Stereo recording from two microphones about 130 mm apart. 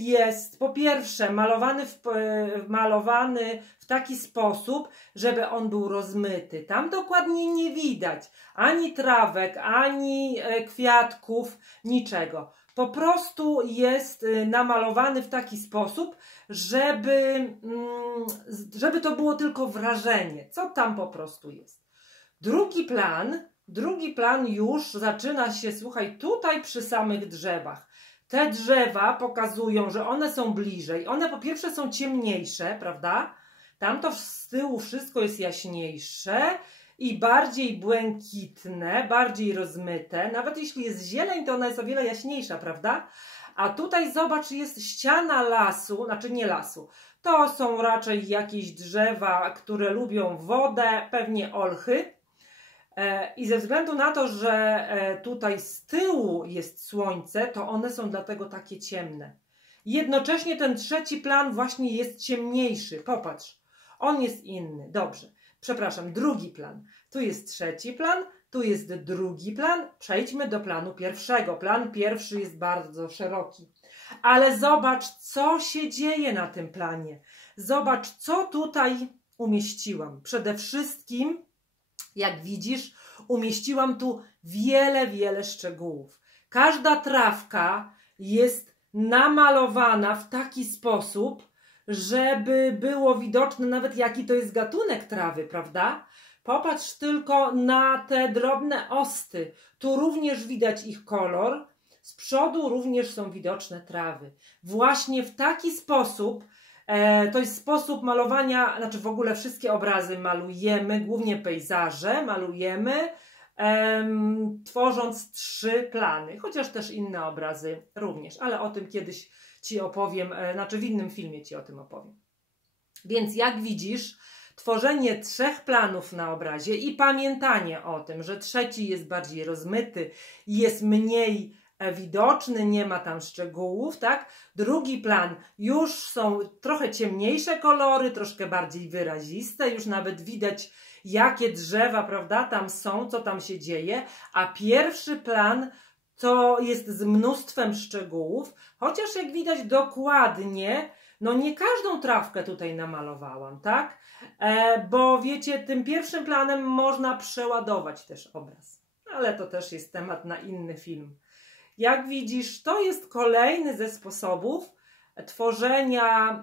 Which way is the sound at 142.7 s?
25° right (ahead or behind).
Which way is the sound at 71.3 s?
25° right (ahead or behind).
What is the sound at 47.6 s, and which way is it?
Speech, 25° right (ahead or behind).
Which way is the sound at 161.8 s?
25° right (ahead or behind).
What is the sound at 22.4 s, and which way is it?
Speech, 25° right (ahead or behind).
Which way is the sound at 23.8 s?
25° right (ahead or behind).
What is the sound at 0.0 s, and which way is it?
Speech, 25° right (ahead or behind).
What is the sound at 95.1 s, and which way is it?
Speech, 30° right (ahead or behind).